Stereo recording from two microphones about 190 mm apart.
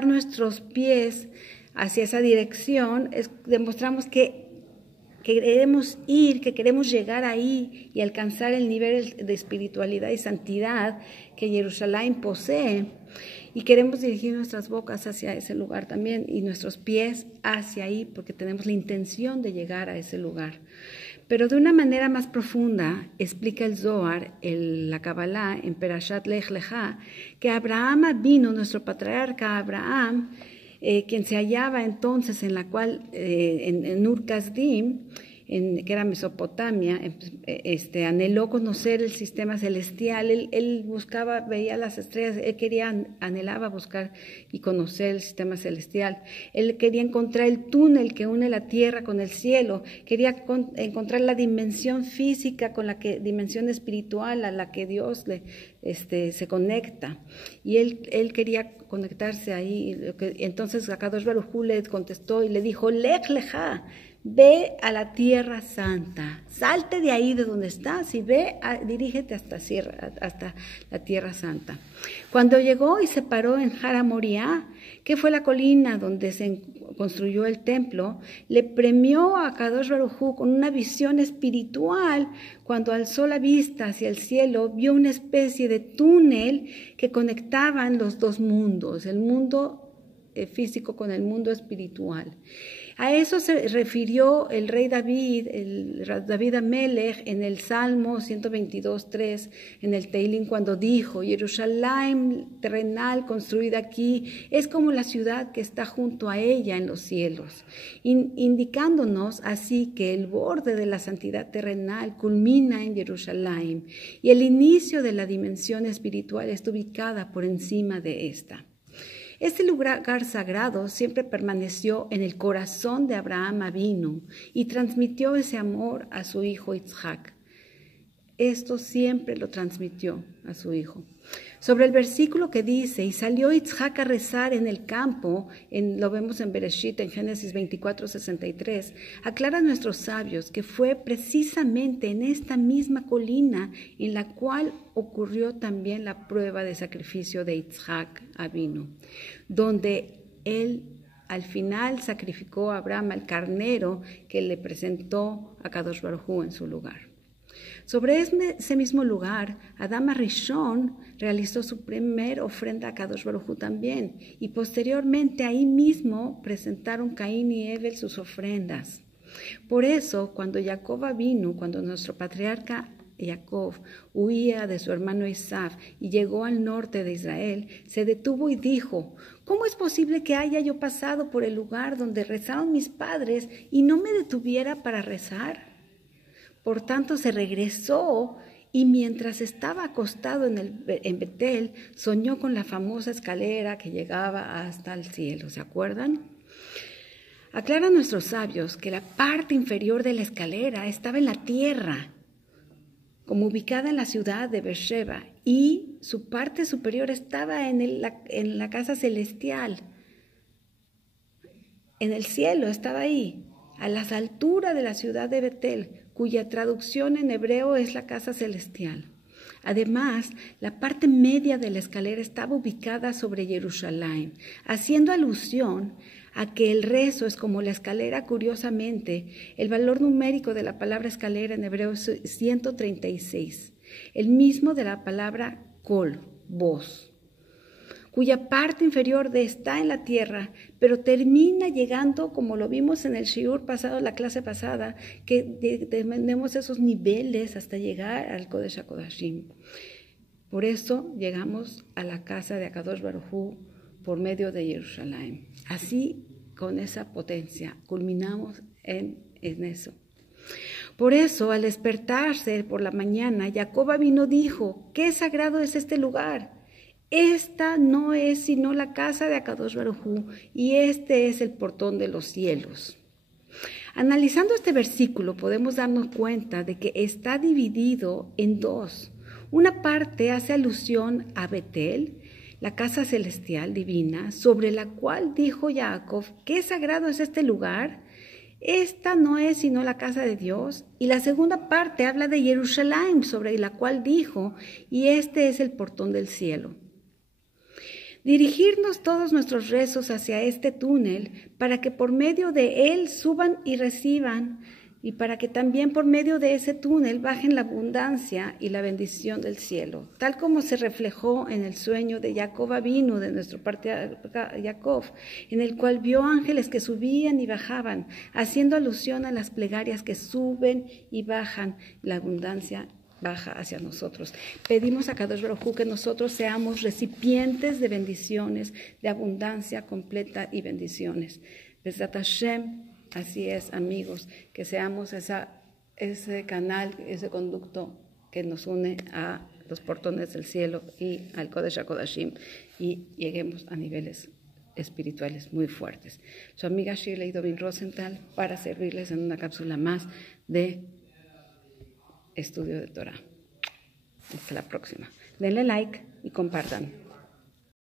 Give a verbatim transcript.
nuestros pies hacia esa dirección, es, demostramos que, que queremos ir, que queremos llegar ahí y alcanzar el nivel de espiritualidad y santidad que Jerusalén posee. Y queremos dirigir nuestras bocas hacia ese lugar también y nuestros pies hacia ahí porque tenemos la intención de llegar a ese lugar. Pero de una manera más profunda explica el Zohar, el, la Kabbalah, en Perashat Lech Lecha, que Abraham vino, nuestro patriarca Abraham, eh, quien se hallaba entonces en la cual, eh, en, en Ur Kasdim, en, que era Mesopotamia, este, anheló conocer el sistema celestial, él, él buscaba, veía las estrellas, él quería, anhelaba buscar y conocer el sistema celestial, él quería encontrar el túnel que une la tierra con el cielo, quería con, encontrar la dimensión física con la que, dimensión espiritual a la que Dios le, este, se conecta, y él, él quería conectarse ahí, entonces Akadosh Baruj Hu le contestó y le dijo, Lech Lecha, ve a la tierra santa, salte de ahí de donde estás y ve, a, dirígete hasta, hasta la tierra santa. Cuando llegó y se paró en Har Moriah, que fue la colina donde se construyó el templo, le premió a Kadosh Baruj Hu con una visión espiritual. Cuando alzó la vista hacia el cielo, vio una especie de túnel que conectaban los dos mundos, el mundo físico con el mundo espiritual. A eso se refirió el rey David, el David Amelech, en el Salmo ciento veintidós, tres, en el Teilín, cuando dijo, Jerusalén terrenal construida aquí es como la ciudad que está junto a ella en los cielos, in, indicándonos así que el borde de la santidad terrenal culmina en Jerusalén y el inicio de la dimensión espiritual está ubicada por encima de esta. Este lugar sagrado siempre permaneció en el corazón de Abraham Avinu y transmitió ese amor a su hijo Isaac. Esto siempre lo transmitió a su hijo. Sobre el versículo que dice, y salió Isaac a rezar en el campo, en, lo vemos en Bereshit, en Génesis veinticuatro, sesenta y tres, aclaran nuestros sabios que fue precisamente en esta misma colina en la cual ocurrió también la prueba de sacrificio de Isaac Avinu, donde él al final sacrificó a Abraham al carnero que le presentó a Kadosh Baruj Hu en su lugar. Sobre ese mismo lugar, Adam Rishon realizó su primer ofrenda a Kadosh Baruj Hu también, y posteriormente ahí mismo presentaron Caín y Abel sus ofrendas. Por eso, cuando Jacob vino, cuando nuestro patriarca Jacob huía de su hermano Esav y llegó al norte de Israel, se detuvo y dijo, ¿cómo es posible que haya yo pasado por el lugar donde rezaron mis padres y no me detuviera para rezar? Por tanto, se regresó y mientras estaba acostado en, el, en Betel, soñó con la famosa escalera que llegaba hasta el cielo. ¿Se acuerdan? Aclaran nuestros sabios que la parte inferior de la escalera estaba en la tierra, como ubicada en la ciudad de Beersheba, y su parte superior estaba en, el, la, en la casa celestial, en el cielo, estaba ahí, a las alturas de la ciudad de Betel, cuya traducción en hebreo es la casa celestial. Además, la parte media de la escalera estaba ubicada sobre Jerusalén, haciendo alusión a que el rezo es como la escalera. Curiosamente, el valor numérico de la palabra escalera en hebreo es ciento treinta y seis, el mismo de la palabra kol, voz, cuya parte inferior de está en la tierra, pero termina llegando, como lo vimos en el shiur pasado, la clase pasada, que tenemos esos niveles hasta llegar al Kodesh HaKodashim. Por eso llegamos a la casa de Akadosh Baruj Hu por medio de Jerusalén. Así, con esa potencia, culminamos en, en eso. Por eso, al despertarse por la mañana, Jacob vino dijo, ¿qué sagrado es este lugar? Esta no es sino la casa de Akadosh Baruj Hu, y este es el portón de los cielos. Analizando este versículo, podemos darnos cuenta de que está dividido en dos. Una parte hace alusión a Betel, la casa celestial divina, sobre la cual dijo Jacob, ¿qué sagrado es este lugar? Esta no es sino la casa de Dios. Y la segunda parte habla de Jerusalén, sobre la cual dijo, y este es el portón del cielo. Dirigirnos todos nuestros rezos hacia este túnel, para que por medio de él suban y reciban, y para que también por medio de ese túnel bajen la abundancia y la bendición del cielo, tal como se reflejó en el sueño de Jacob Avinu, de nuestro patriarca Jacob, en el cual vio ángeles que subían y bajaban, haciendo alusión a las plegarias que suben y bajan, la abundancia baja hacia nosotros. Pedimos a Kadosh Baruj Hu que nosotros seamos recipientes de bendiciones, de abundancia completa y bendiciones. Besat Hashem, así es, amigos, que seamos esa, ese canal, ese conducto que nos une a los portones del cielo y al Kodesh HaKodashim, y lleguemos a niveles espirituales muy fuertes. Su amiga Shirley Dovin Rosenthal, para servirles en una cápsula más de estudio de Torah. Hasta la próxima. Denle like y compartan.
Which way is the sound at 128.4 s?
10° left (ahead or behind).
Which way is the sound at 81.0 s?
5° left (ahead or behind).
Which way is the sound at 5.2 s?
10° left (ahead or behind).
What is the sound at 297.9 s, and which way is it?
Speech, 5° left (ahead or behind).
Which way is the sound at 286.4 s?
10° left (ahead or behind).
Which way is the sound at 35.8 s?
5° left (ahead or behind).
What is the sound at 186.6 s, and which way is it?
A woman's voice, 10° left (ahead or behind).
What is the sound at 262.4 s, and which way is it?
A woman's voice, 10° left (ahead or behind).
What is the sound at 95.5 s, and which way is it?
Speech, 10° left (ahead or behind).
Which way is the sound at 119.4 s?
10° left (ahead or behind).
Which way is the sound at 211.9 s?
5° left (ahead or behind).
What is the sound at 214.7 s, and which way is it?
A woman's voice, 5° left (ahead or behind).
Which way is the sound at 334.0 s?
5° left (ahead or behind).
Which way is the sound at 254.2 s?
5° left (ahead or behind).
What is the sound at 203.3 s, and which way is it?
Speech, 10° left (ahead or behind).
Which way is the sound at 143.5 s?
10° left (ahead or behind).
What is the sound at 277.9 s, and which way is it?
A woman's voice, 10° left (ahead or behind).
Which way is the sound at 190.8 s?
5° left (ahead or behind).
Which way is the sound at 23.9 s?
5° left (ahead or behind).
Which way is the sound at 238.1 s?
5° left (ahead or behind).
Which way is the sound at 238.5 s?
10° left (ahead or behind).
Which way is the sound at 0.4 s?
10° left (ahead or behind).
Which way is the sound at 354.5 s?
10° left (ahead or behind).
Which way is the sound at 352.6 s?
5° left (ahead or behind).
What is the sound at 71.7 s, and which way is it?
A woman's voice, 10° left (ahead or behind).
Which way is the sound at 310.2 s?
10° left (ahead or behind).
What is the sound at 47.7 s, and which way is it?
A woman's voice, 10° left (ahead or behind).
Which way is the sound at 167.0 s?
10° left (ahead or behind).